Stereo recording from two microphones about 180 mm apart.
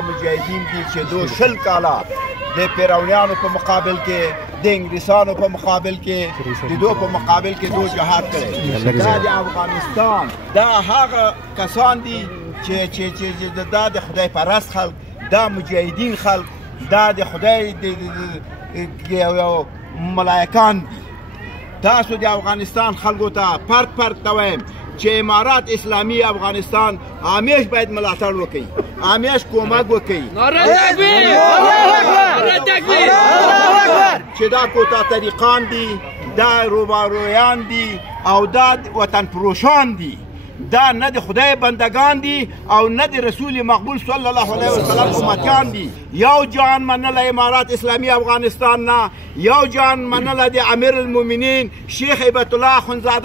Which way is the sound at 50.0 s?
15° left (ahead or behind).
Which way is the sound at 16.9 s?
20° left (ahead or behind).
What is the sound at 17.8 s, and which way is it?
A man's voice, 20° left (ahead or behind).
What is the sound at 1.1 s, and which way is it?
A man's voice, 20° left (ahead or behind).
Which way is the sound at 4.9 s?
20° left (ahead or behind).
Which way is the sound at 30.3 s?
70° left (ahead or behind).